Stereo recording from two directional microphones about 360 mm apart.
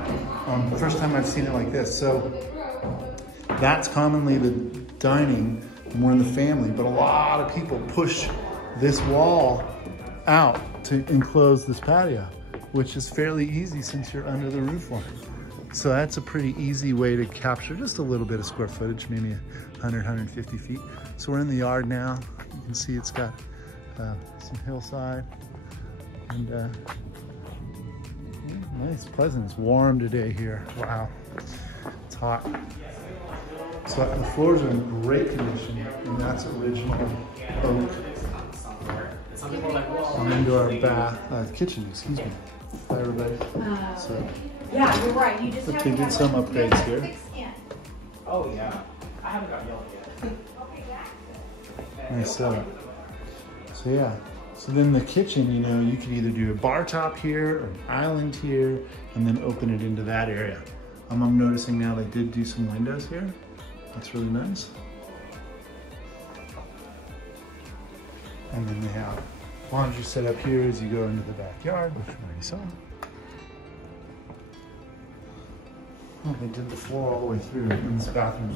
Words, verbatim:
Um, the first time I've seen it like this. So that's commonly the dining more in the family, but a lot of people push this wall out to enclose this patio, which is fairly easy since you're under the roof line. So that's a pretty easy way to capture just a little bit of square footage, maybe one hundred, one hundred fifty feet. So we're in the yard now. You can see it's got uh, some hillside and uh, nice, pleasant. It's warm today here. Wow, it's hot. So the floors are in great condition, and that's original oak. And into our bath, uh, kitchen, excuse me. Hi, everybody. Uh, so, yeah, you're right. You just have to get some upgrades here. Oh yeah, I haven't got yelled yet. Nice setup. So yeah. So then the kitchen, you know, you could either do a bar top here or an island here, and then open it into that area. Um, I'm noticing now they did do some windows here. That's really nice. And then they have laundry set up here as you go into the backyard, which we already saw. Oh, they did the floor all the way through in this bathroom.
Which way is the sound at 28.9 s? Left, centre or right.
Left.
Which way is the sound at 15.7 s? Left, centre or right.
Centre.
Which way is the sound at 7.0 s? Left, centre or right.
Centre.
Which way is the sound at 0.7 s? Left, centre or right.
Centre.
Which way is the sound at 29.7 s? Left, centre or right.
Centre.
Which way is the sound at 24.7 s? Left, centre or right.
Centre.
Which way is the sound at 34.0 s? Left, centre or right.
Centre.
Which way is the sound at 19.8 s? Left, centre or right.
Centre.